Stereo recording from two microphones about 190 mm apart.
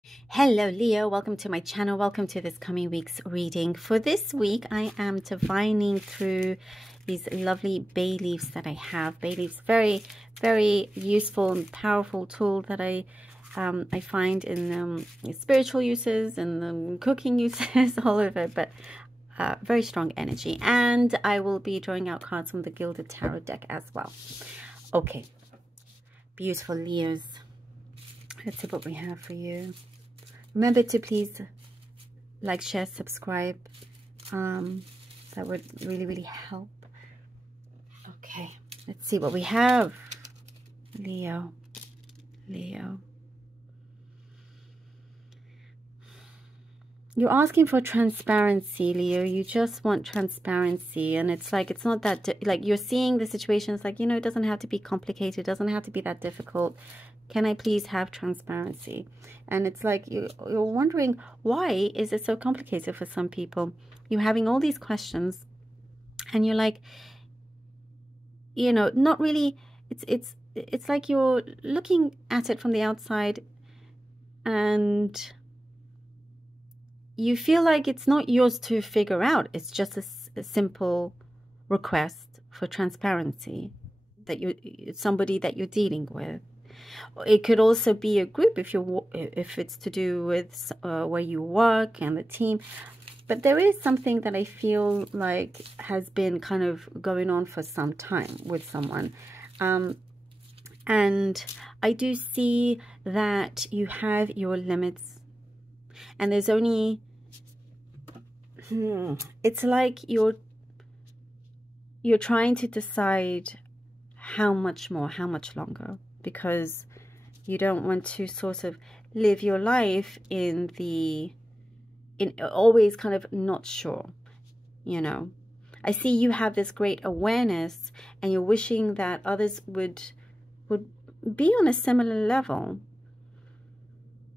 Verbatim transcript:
Hello Leo, welcome to my channel. Welcome to this coming week's reading. For this week, I am divining through these lovely bay leaves that I have. Bay leaves, very, very useful and powerful tool that I um, I find in um, spiritual uses and um, cooking uses, all of it, but uh, very strong energy. And I will be drawing out cards from the Gilded Tarot deck as well. Okay, beautiful Leos. Let's see what we have for you. Remember to please like, share, subscribe. Um, that would really, really help. Okay, let's see what we have. Leo. Leo. You're asking for transparency, Leo. You just want transparency. And it's like, it's not that, like, you're seeing the situation. It's like, you know, it doesn't have to be complicated. It doesn't have to be that difficult. Can I please have transparency? And it's like, you, you're wondering, why is it so complicated for some people? You're having all these questions. And you're like, you know, not really, it's, it's, it's like you're looking at it from the outside and you feel like it's not yours to figure out. It's just a, a simple request for transparency that you, somebody that you're dealing with. It could also be a group if you're if it's to do with uh, where you work and the team. But there is something that I feel like has been kind of going on for some time with someone. Um, and I do see that you have your limits. And there's only, hmm, it's like you're, you're trying to decide how much more, how much longer, because you don't want to sort of live your life in the, in always kind of not sure, you know. I see you have this great awareness and you're wishing that others would, would be on a similar level.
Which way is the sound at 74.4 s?
Centre (ahead or behind).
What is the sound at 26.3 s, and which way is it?
Speech, 10° right (ahead or behind).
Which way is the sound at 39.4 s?
5° right (ahead or behind).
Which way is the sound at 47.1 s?
10° right (ahead or behind).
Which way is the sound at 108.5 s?
15° right (ahead or behind).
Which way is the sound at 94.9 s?
Centre (ahead or behind).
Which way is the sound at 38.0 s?
45° right (ahead or behind).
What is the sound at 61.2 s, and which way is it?
A woman's voice, centre (ahead or behind).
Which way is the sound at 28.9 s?
5° right (ahead or behind).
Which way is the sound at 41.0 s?
10° right (ahead or behind).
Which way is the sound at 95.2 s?
10° right (ahead or behind).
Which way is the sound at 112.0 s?
5° left (ahead or behind).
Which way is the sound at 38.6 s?
20° right (ahead or behind).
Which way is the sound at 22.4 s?
10° right (ahead or behind).